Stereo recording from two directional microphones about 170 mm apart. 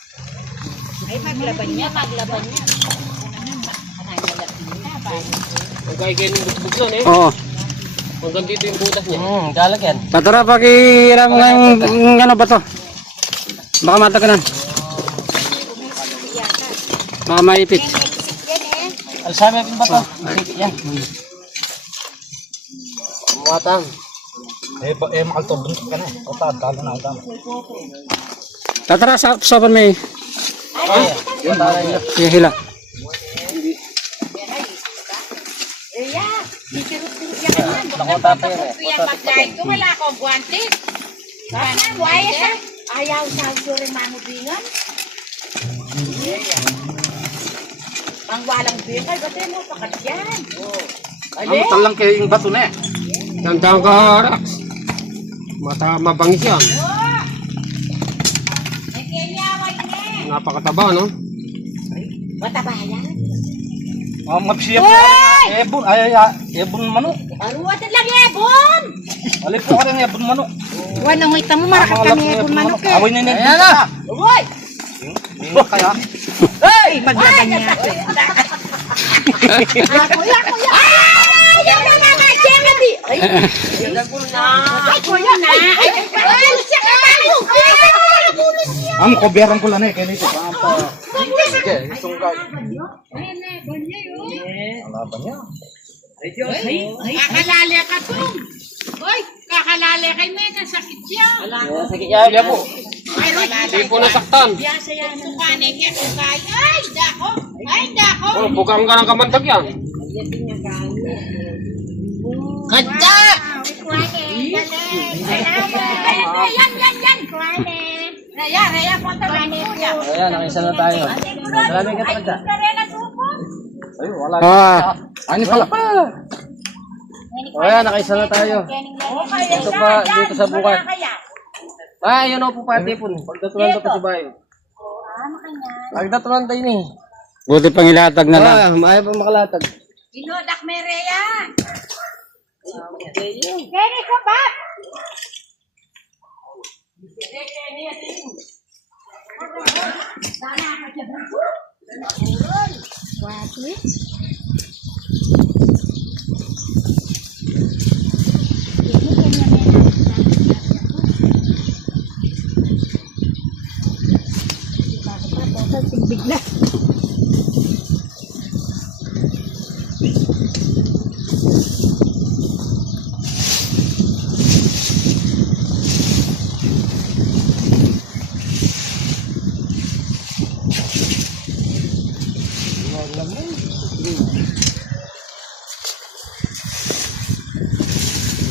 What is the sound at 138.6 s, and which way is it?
Speech, 90° right.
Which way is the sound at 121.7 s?
Centre (ahead or behind).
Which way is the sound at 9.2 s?
15° left (ahead or behind).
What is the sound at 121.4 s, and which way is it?
Speech, 15° left (ahead or behind).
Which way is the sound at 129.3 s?
10° left (ahead or behind).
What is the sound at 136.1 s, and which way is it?
Speech, 20° right (ahead or behind).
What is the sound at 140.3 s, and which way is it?
A man's voice, centre (ahead or behind).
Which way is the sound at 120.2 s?
25° right (ahead or behind).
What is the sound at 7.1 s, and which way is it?
Speech, 20° left (ahead or behind).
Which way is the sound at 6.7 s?
40° left (ahead or behind).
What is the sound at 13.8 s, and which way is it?
A man's voice, 15° left (ahead or behind).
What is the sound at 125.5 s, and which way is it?
A man's voice, 5° left (ahead or behind).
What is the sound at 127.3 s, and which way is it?
Speech, centre (ahead or behind).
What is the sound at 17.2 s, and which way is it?
A man's voice, 10° left (ahead or behind).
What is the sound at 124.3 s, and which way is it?
A man's voice, 20° left (ahead or behind).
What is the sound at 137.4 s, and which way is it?
A man's voice, 25° left (ahead or behind).